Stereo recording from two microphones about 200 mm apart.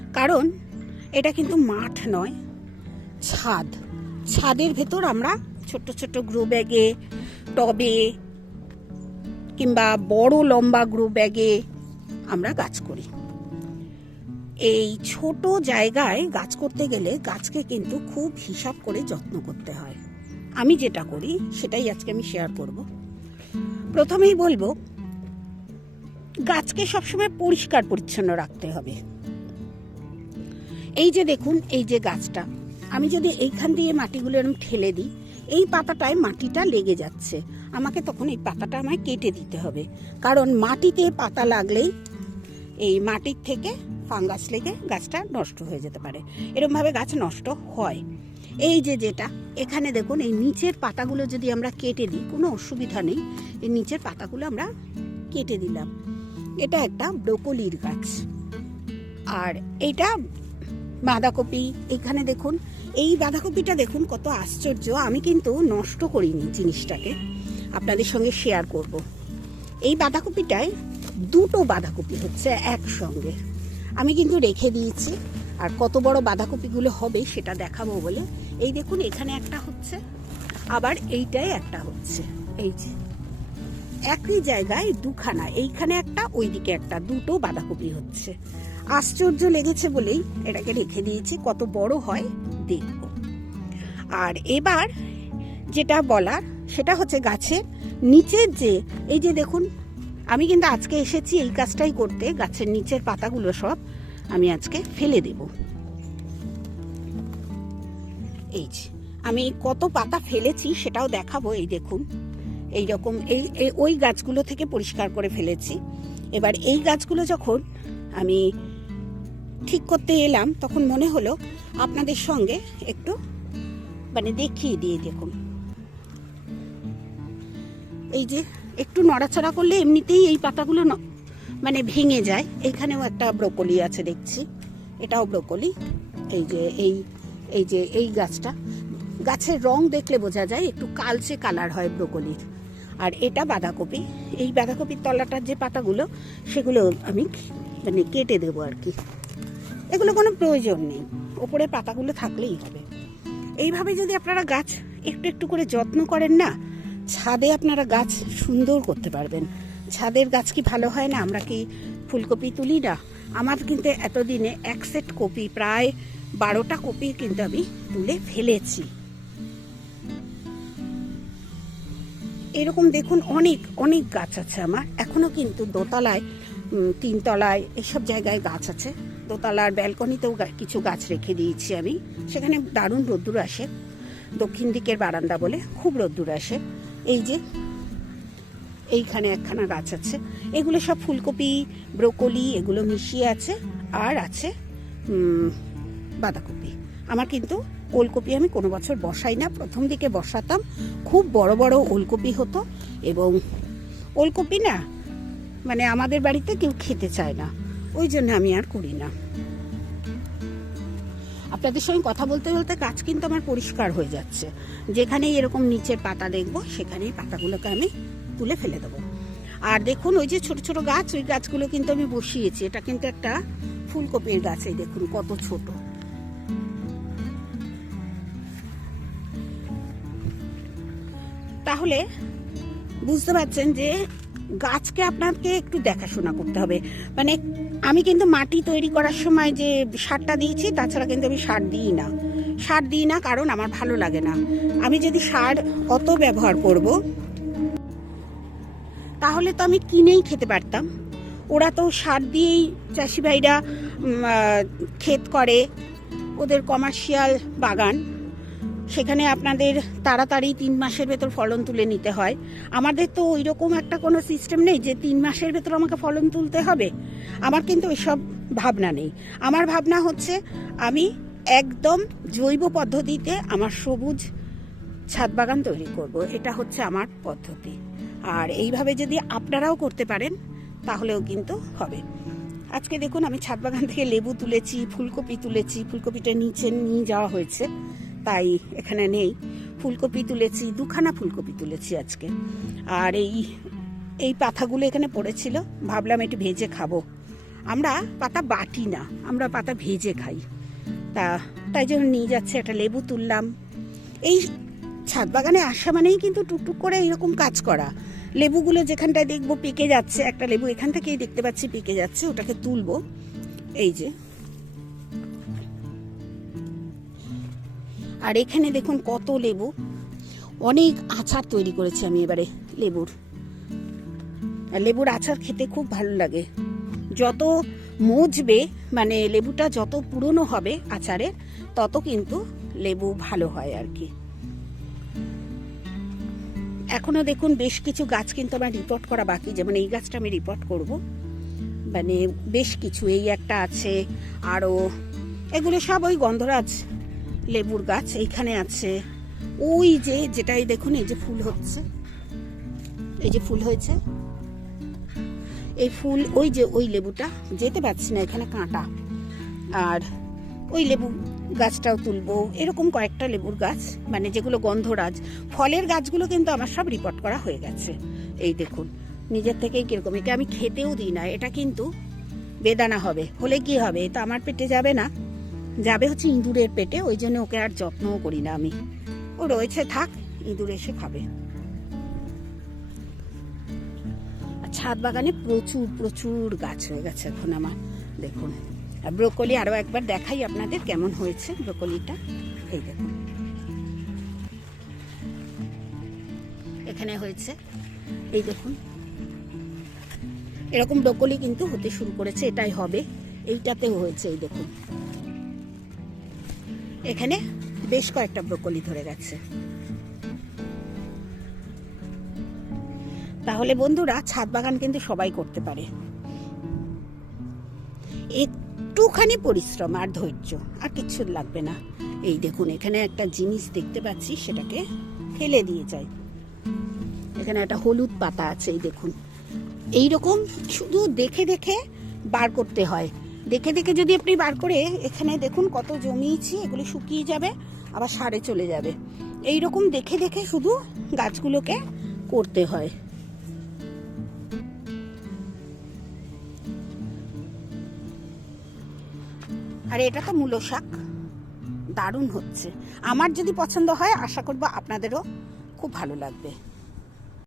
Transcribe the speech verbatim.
কারণ এটা কিন্তু মাঠ নয়, ছাদ। ছাদের ভেতর আমরা ছোট্ট ছোট্ট গ্রো ব্যাগে, টবে কিংবা বড় লম্বা গ্রো ব্যাগে আমরা গাছ করি। এই ছোট জায়গায় গাছ করতে গেলে গাছকে কিন্তু খুব হিসাব করে যত্ন করতে হয়। আমি যেটা করি সেটাই আজকে আমি শেয়ার করব। প্রথমেই বলবো, গাছকে সবসময় পরিষ্কার পরিচ্ছন্ন রাখতে হবে। এই যে দেখুন, এই যে গাছটা, আমি যদি এইখান দিয়ে মাটিগুলো এরকম ঠেলে দিই, এই পাতাটায় মাটিটা লেগে যাচ্ছে, আমাকে তখন এই পাতাটা আমায় কেটে দিতে হবে। কারণ মাটিতে পাতা লাগলেই এই মাটির থেকে ফাঙ্গাস লেগে গাছটা নষ্ট হয়ে যেতে পারে। এরকমভাবে গাছ নষ্ট হয়। এই যে যেটা এখানে দেখুন, এই নিচের পাতাগুলো যদি আমরা কেটে দিই, কোনো অসুবিধা নেই। এই নিচের পাতাগুলো আমরা কেটে দিলাম। এটা একটা ব্রোকলির গাছ, আর এটা বাঁধাকপি। এখানে দেখুন, এই বাঁধাকপিটা দেখুন কত আশ্চর্য। আমি কিন্তু নষ্ট করিনি জিনিসটাকে, আপনাদের সঙ্গে শেয়ার করব। এই বাঁধাকপিটায় দুটো বাঁধাকপি হচ্ছে একসঙ্গে, আমি কিন্তু রেখে দিয়েছি। আর কত বড় বাঁধাকপিগুলো হবে সেটা দেখাবো বলে। এই দেখুন, এখানে একটা হচ্ছে, আবার এইটাই একটা হচ্ছে। এই যে একই জায়গায় দুখানা, এইখানে একটা ওইদিকে একটা, দুটো বাঁধাকপি হচ্ছে। আশ্চর্য লেগেছে বলেই এটাকে রেখে দিয়েছি, কত বড় হয় দেখব। আর এবার যেটা বলার সেটা হচ্ছে গাছের নিচের যে, এই যে দেখুন, আমি কিন্তু আজকে এসেছি এই কাজটাই করতে। গাছের নিচের পাতাগুলো সব আমি আজকে ফেলে দেব। এই যে আমি কত পাতা ফেলেছি সেটাও দেখাবো। এই দেখুন, এই রকম এই ওই গাছগুলো থেকে পরিষ্কার করে ফেলেছি। এবার এই গাছগুলো যখন আমি ঠিক করতে এলাম, তখন মনে হলো আপনাদের সঙ্গে একটু মানে দেখিয়ে দিয়ে। দেখুন, এই যে একটু নড়াচড়া করলে এমনিতেই এই পাতাগুলো মানে ভেঙে যায়। এখানেও একটা ব্রোকলি আছে দেখছি, এটাও ব্রোকলি। এই যে এই এই যে এই গাছটা, গাছের রং দেখলে বোঝা যায় একটু কালচে কালার হয় ব্রোকলির। আর এটা বাঁধাকপি। এই বাঁধাকপির তলাটার যে পাতাগুলো সেগুলো আমি মানে কেটে দেবো আর কি। এগুলো কোনো প্রয়োজন নেই, ওপরে পাতাগুলো থাকলেই হবে। এইভাবে যদি আপনারা গাছ একটু একটু করে যত্ন করেন না, ছাদে আপনারা গাছ সুন্দর করতে পারবেন। ছাদের গাছ কি ভালো হয় না? আমরা কি ফুলকপি তুলি না? আমার কিন্তু এতদিনে এক সেট কপি, প্রায় বারোটা কপি কিন্তু আমি তুলে ফেলেছি। এরকম দেখুন অনেক অনেক গাছ আছে আমার এখনো, কিন্তু দোতলায়, তিনতলায় এসব জায়গায় গাছ আছে। দোতলার ব্যালকনিতেও কিছু গাছ রেখে দিয়েছি আমি, সেখানে দারুণ রোদ্দুর আসে। দক্ষিণ দিকের বারান্দা বলে খুব রোদ্দুর আসে। এই যে এইখানে একখানা গাছ আছে, এগুলো সব ফুলকপি, ব্রোকলি এগুলো মিশিয়ে আছে। আর আছে বাঁধাকপি। আমার কিন্তু ওলকপি আমি কোনো বছর বসাই না, প্রথম দিকে বসাতাম, খুব বড় বড় ওলকপি হতো। এবং ওলকপি না মানে আমাদের বাড়িতে কেউ খেতে চায় না, ওই জন্য আমি আর করি না। আপনাদের সঙ্গে কথা বলতে বলতে গাছ কিন্তু আমার পরিষ্কার হয়ে যাচ্ছে। যেখানেই এরকম নিচের পাতা দেখবো সেখানেই পাতাগুলোকে আমি তুলে ফেলে দেবো। আর দেখুন, ওই যে ছোট ছোট গাছ, ওই গাছগুলো কিন্তু আমি বসিয়েছি। এটা কিন্তু একটা ফুলকপির গাছ, এই দেখুন কত ছোট। তাহলে বুঝতে পারছেন যে গাছকে আপনাকে একটু দেখাশোনা করতে হবে। মানে আমি কিন্তু মাটি তৈরি করার সময় যে সারটা দিয়েছি, তাছাড়া কিন্তু আমি সার দিই না। সার দিই না কারণ আমার ভালো লাগে না। আমি যদি সার অত ব্যবহার করব, তাহলে তো আমি কিনেই খেতে পারতাম। ওরা তো সার দিয়েই চাষি ভাইরা ক্ষেত করে, ওদের কমার্শিয়াল বাগান, সেখানে আপনাদের তাড়াতাড়ি তিন মাসের ভেতর ফলন তুলে নিতে হয়। আমাদের তো ওই রকম একটা কোনো সিস্টেম নেই যে তিন মাসের ভেতর আমাকে ফলন তুলতে হবে। আমার কিন্তু ওইসব ভাবনা নেই। আমার ভাবনা হচ্ছে আমি একদম জৈব পদ্ধতিতে আমার সবুজ ছাদ বাগান তৈরি করব, এটা হচ্ছে আমার পদ্ধতি। আর এইভাবে যদি আপনারাও করতে পারেন তাহলেও কিন্তু হবে। আজকে দেখুন আমি ছাদ বাগান থেকে লেবু তুলেছি, ফুলকপি তুলেছি। ফুলকপিটা নিচে নিয়ে যাওয়া হয়েছে তাই এখানে নেই। ফুলকপি তুলেছি, দুখানা ফুলকপি তুলেছি আজকে। আর এই এই পাতাগুলো এখানে পড়েছিল, ভাবলাম একটু ভেজে খাবো। আমরা পাতা বাটি না, আমরা পাতা ভেজে খাই, তা তাই জন্য নিয়ে যাচ্ছে। একটা লেবু তুললাম। এই ছাদ বাগানে আসা মানেই কিন্তু টুকটুক করে এইরকম কাজ করা। লেবুগুলো যেখানটায় দেখবো পেকে যাচ্ছে, একটা লেবু এখান থেকেই দেখতে পাচ্ছি পেকে যাচ্ছে, ওটাকে তুলবো। এই যে, আর এখানে দেখুন কত লেবু, অনেক আচার তৈরি করেছি আমি এবারে লেবুর। আর লেবুর আচার খেতে খুব ভালো লাগে। যত মজবে মানে লেবুটা যত পুরনো হবে আচারের, তত কিন্তু লেবু ভালো হয় আর কি। এখনো দেখুন বেশ কিছু গাছ কিন্তু আমার রিপোর্ট করা বাকি, যেমন এই গাছটা আমি রিপোর্ট করব। মানে বেশ কিছু, এই একটা আছে, আরও এগুলো সব ওই গন্ধরাজ লেবুর গাছ। এইখানে আছে, ওই যে যেটাই দেখুন এই যে ফুল হচ্ছে, এই যে ফুল হয়েছে, এই ফুল ওই যে ওই লেবুটা যেতে পারছি না, এখানে কাঁটা। আর ওই লেবু গাছটাও তুলবো। এরকম কয়েকটা লেবুর গাছ, মানে যেগুলো গন্ধরাজ। ফলের গাছগুলো কিন্তু আমার সব রিপোর্ট করা হয়ে গেছে। এই দেখুন নিজের থেকেই কিরকম, একে আমি খেতেও দিই না। এটা কিন্তু বেদানা হবে, হলে কি হবে, তো আমার পেটে যাবে না, যাবে হচ্ছে ইঁদুরের পেটে। ওই জন্য ওকে আর যত্নও করি না আমি, ও রয়েছে থাক, ইঁদুর এসে খাবে। ছাদ বাগানে প্রচুর প্রচুর গাছ হয়ে গেছে এখন আমার, দেখুন। আর ব্রোকলি আরও একবার দেখাই আপনাদের কেমন হয়েছে ব্রোকলিটা। এই দেখুন এখানে হয়েছে, এই দেখুন এরকম ব্রোকলি কিন্তু হতে শুরু করেছে, এটাই হবে। এইটাতেও হয়েছে, এই দেখুন এখানে বেশ কয়েকটা ব্রোকলি ধরে গেছে। তাহলে বন্ধুরা ছাদ বাগান কিন্তু সবাই করতে পারে, একটুখানি পরিশ্রম আর ধৈর্য, আর কিছু লাগবে না। এই দেখুন এখানে একটা জিনিস দেখতে পাচ্ছি, সেটাকে ফেলে দিয়ে যাই। এখানে একটা হলুদ পাতা আছে, এই দেখুন। এইরকম শুধু দেখে দেখে বার করতে হয়। দেখে দেখে যদি আপনি বার করে, এখানে দেখুন কত জমিয়েছি, এগুলো শুকিয়ে যাবে, আবার সারে চলে যাবে। এইরকম দেখে দেখে শুধু গাছগুলোকে করতে হয়। আর এটা তো মূলো শাক, দারুণ হচ্ছে। আমার যদি পছন্দ হয়, আশা করব আপনাদেরও খুব ভালো লাগবে।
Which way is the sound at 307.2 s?
25° right (ahead or behind).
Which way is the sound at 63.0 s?
20° right (ahead or behind).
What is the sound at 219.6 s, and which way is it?
Speech, centre (ahead or behind).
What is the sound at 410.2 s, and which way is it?
Music, centre (ahead or behind).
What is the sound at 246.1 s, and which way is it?
Speech, 40° right (ahead or behind).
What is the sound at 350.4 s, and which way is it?
Speech, 35° right (ahead or behind).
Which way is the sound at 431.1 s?
5° right (ahead or behind).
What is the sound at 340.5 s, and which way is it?
Speech, 15° left (ahead or behind).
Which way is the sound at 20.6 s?
5° left (ahead or behind).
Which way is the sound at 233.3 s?
Centre (ahead or behind).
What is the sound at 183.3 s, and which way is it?
A woman's voice, centre (ahead or behind).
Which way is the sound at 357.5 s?
20° right (ahead or behind).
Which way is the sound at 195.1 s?
15° right (ahead or behind).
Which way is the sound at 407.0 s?
Centre (ahead or behind).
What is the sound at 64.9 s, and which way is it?
A woman's voice, 15° right (ahead or behind).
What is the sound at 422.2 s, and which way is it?
Speech, 45° right (ahead or behind).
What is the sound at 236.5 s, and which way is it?
Speech, 5° left (ahead or behind).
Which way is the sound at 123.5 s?
Centre (ahead or behind).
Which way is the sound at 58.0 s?
Centre (ahead or behind).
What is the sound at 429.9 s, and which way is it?
Speech, 30° right (ahead or behind).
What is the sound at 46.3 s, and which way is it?
Speech, 5° right (ahead or behind).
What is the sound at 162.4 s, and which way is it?
Speech, 10° right (ahead or behind).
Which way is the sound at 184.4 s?
10° right (ahead or behind).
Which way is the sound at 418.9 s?
35° right (ahead or behind).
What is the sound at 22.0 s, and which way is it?
Speech, 35° right (ahead or behind).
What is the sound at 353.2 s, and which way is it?
Speech, 30° right (ahead or behind).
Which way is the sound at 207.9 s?
20° left (ahead or behind).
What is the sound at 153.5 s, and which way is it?
A woman's voice, 10° right (ahead or behind).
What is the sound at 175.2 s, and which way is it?
Speech, 20° left (ahead or behind).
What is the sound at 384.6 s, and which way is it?
Music, centre (ahead or behind).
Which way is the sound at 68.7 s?
Centre (ahead or behind).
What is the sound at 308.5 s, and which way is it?
Speech, 35° left (ahead or behind).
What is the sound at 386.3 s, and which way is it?
Speech, 5° left (ahead or behind).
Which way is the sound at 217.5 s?
20° right (ahead or behind).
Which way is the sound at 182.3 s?
30° left (ahead or behind).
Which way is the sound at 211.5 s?
20° right (ahead or behind).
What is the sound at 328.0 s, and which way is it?
A woman's voice, 15° left (ahead or behind).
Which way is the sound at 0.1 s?
Centre (ahead or behind).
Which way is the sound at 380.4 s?
10° right (ahead or behind).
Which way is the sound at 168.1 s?
15° left (ahead or behind).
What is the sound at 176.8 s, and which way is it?
Speech, 10° right (ahead or behind).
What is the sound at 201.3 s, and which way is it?
Speech, 25° right (ahead or behind).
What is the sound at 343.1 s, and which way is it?
Speech, 10° left (ahead or behind).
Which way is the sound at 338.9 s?
35° left (ahead or behind).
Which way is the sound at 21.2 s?
10° right (ahead or behind).